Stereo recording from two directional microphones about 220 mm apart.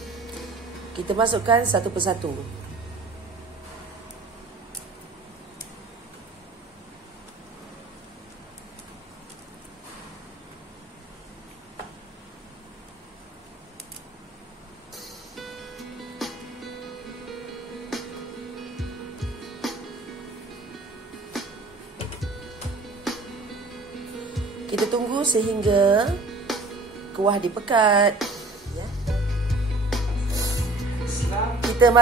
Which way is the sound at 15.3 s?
Centre (ahead or behind).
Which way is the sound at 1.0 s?
20° right (ahead or behind).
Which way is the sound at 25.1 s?
20° right (ahead or behind).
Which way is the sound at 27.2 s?
20° right (ahead or behind).